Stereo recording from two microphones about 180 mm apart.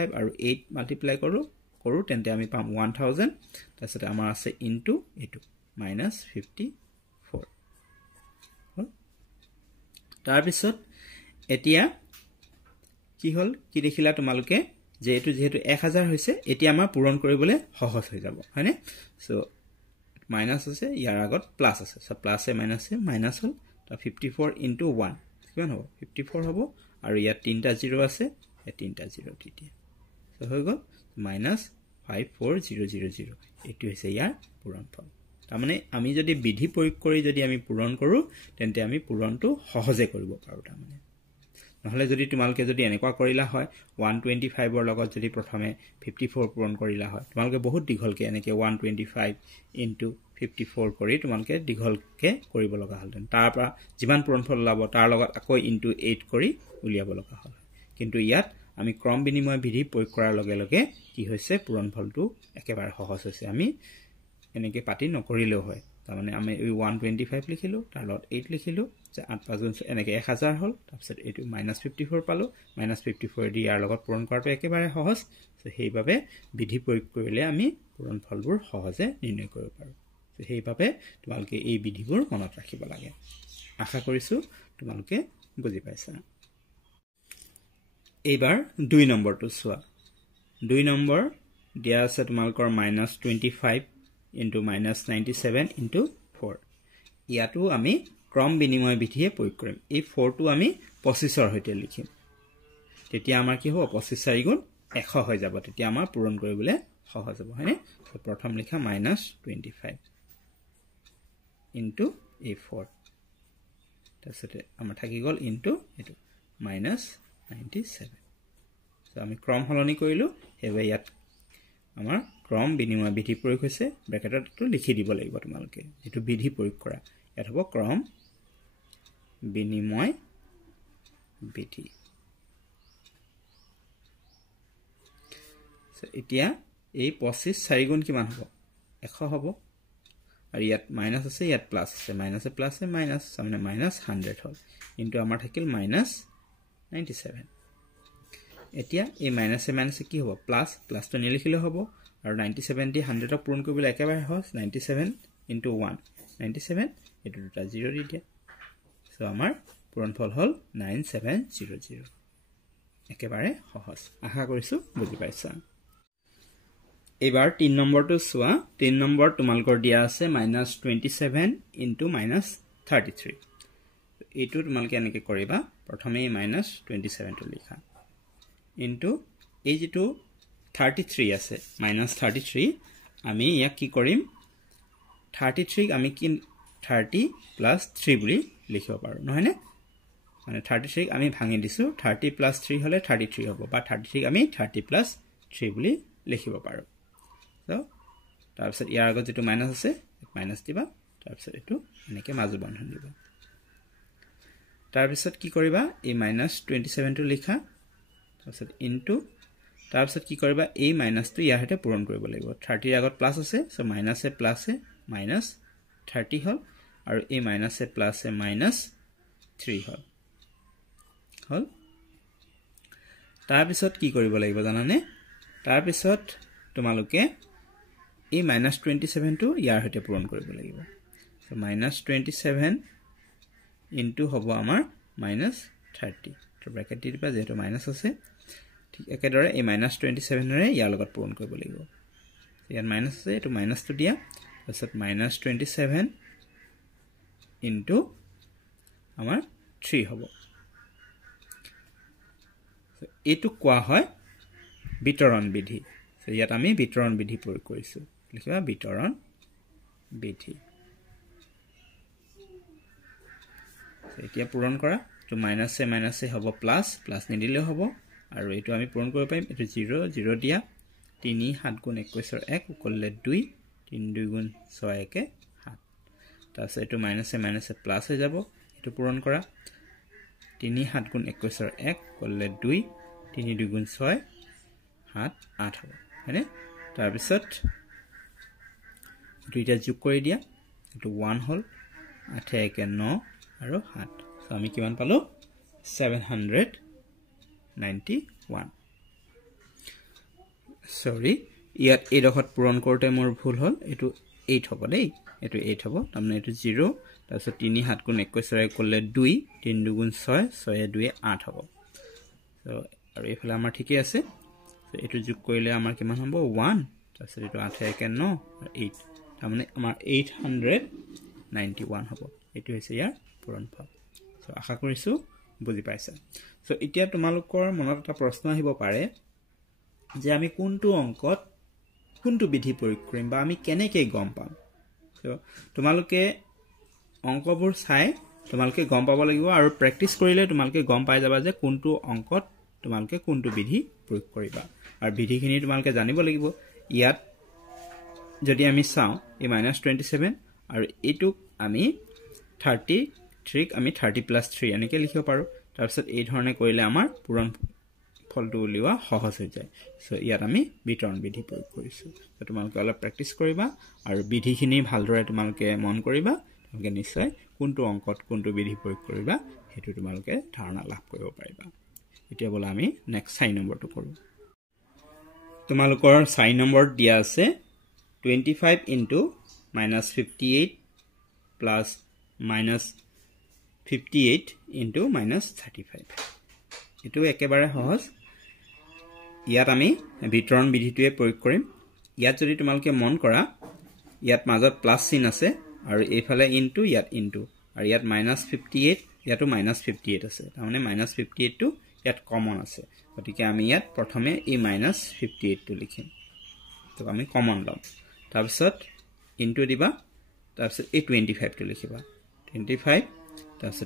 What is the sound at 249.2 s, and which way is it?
Speech, 65° left (ahead or behind).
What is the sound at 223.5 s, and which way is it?
Speech, 60° left (ahead or behind).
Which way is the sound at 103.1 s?
55° left (ahead or behind).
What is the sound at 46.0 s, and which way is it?
Speech, 55° left (ahead or behind).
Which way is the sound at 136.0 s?
60° left (ahead or behind).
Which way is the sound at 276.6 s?
60° left (ahead or behind).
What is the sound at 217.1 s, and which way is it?
Speech, 60° left (ahead or behind).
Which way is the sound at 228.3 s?
60° left (ahead or behind).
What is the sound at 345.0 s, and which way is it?
Speech, 50° left (ahead or behind).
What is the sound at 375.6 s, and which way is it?
Speech, 50° left (ahead or behind).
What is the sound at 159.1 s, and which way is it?
Speech, 55° left (ahead or behind).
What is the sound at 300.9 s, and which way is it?
Speech, 55° left (ahead or behind).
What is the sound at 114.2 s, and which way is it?
Speech, 55° left (ahead or behind).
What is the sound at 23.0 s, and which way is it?
Speech, 55° left (ahead or behind).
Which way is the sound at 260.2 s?
60° left (ahead or behind).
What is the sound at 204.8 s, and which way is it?
Speech, 60° left (ahead or behind).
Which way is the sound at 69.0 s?
55° left (ahead or behind).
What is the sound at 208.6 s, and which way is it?
Speech, 60° left (ahead or behind).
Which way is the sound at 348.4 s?
55° left (ahead or behind).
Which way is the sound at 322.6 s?
55° left (ahead or behind).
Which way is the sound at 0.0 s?
55° left (ahead or behind).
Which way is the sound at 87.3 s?
50° left (ahead or behind).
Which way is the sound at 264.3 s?
60° left (ahead or behind).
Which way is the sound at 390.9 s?
55° left (ahead or behind).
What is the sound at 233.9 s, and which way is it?
Speech, 65° left (ahead or behind).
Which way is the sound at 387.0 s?
55° left (ahead or behind).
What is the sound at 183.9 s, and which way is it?
Speech, 50° left (ahead or behind).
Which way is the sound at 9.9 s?
55° left (ahead or behind).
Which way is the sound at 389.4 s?
55° left (ahead or behind).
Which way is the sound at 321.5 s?
55° left (ahead or behind).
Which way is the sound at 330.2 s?
50° left (ahead or behind).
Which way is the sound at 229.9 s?
60° left (ahead or behind).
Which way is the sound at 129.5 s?
60° left (ahead or behind).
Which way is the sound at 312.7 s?
55° left (ahead or behind).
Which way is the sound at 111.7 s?
60° left (ahead or behind).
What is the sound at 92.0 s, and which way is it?
Speech, 50° left (ahead or behind).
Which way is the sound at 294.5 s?
50° left (ahead or behind).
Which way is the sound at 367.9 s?
45° left (ahead or behind).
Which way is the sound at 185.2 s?
60° left (ahead or behind).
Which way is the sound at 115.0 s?
60° left (ahead or behind).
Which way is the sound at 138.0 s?
55° left (ahead or behind).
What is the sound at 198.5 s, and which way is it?
Speech, 60° left (ahead or behind).